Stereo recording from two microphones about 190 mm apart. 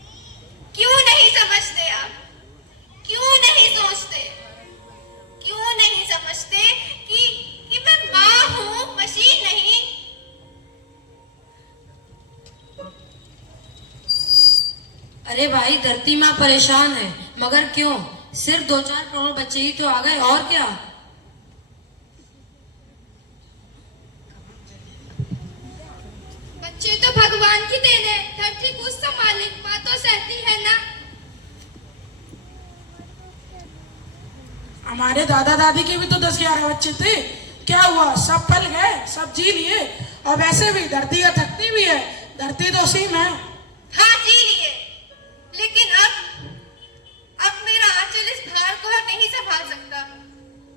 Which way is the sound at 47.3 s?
60° right (ahead or behind).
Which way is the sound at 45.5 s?
60° right (ahead or behind).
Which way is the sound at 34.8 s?
55° right (ahead or behind).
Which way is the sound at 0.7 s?
60° right (ahead or behind).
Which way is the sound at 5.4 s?
55° right (ahead or behind).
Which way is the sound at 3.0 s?
55° right (ahead or behind).